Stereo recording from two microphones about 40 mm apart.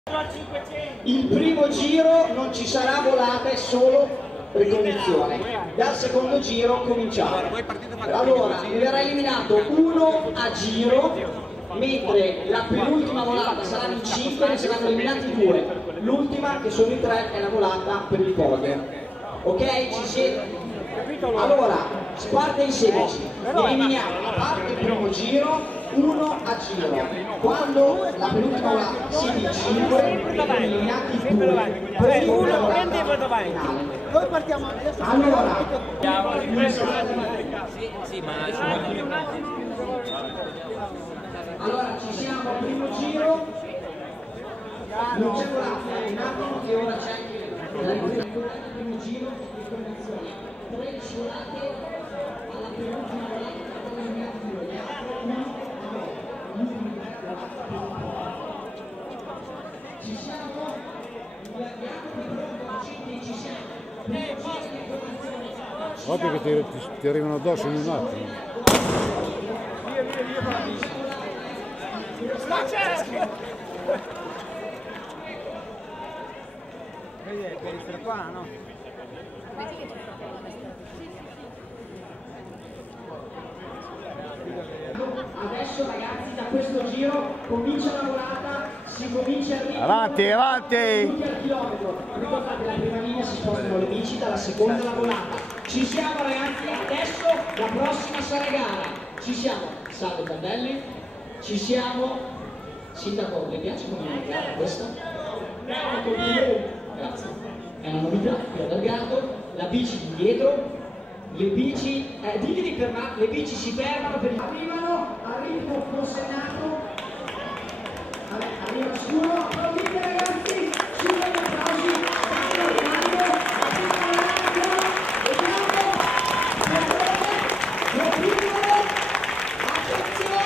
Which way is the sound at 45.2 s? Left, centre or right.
Left.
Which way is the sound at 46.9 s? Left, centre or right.
Left.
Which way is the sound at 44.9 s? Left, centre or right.
Left.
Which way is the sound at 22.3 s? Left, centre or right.
Centre.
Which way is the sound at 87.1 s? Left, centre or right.
Left.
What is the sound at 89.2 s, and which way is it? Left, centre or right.
A man's voice, left.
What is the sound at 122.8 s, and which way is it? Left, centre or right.
Applause, left.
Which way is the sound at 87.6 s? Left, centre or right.
Left.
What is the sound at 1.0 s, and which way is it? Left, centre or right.
A man's voice, centre.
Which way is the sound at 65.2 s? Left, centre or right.
Centre.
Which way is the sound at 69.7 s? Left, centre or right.
Left.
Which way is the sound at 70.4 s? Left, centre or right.
Left.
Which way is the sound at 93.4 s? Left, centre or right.
Centre.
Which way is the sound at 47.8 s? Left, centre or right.
Left.